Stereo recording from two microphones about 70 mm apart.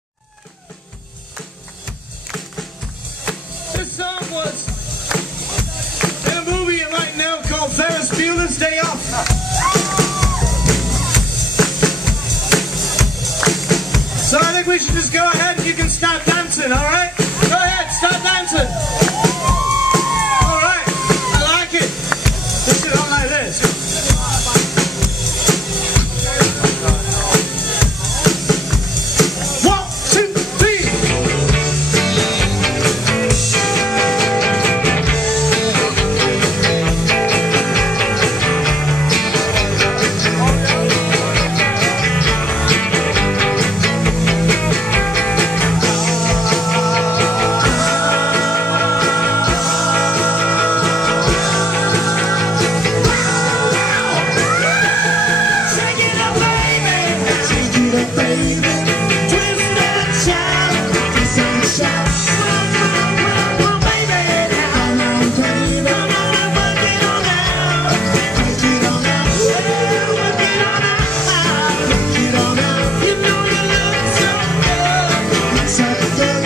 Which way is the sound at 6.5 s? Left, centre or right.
Left.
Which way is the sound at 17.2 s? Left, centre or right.
Centre.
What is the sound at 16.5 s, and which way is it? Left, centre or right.
Speech, left.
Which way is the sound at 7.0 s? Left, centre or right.
Left.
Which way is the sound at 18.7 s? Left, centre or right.
Centre.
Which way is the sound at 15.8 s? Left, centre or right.
Left.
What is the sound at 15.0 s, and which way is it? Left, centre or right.
Speech, left.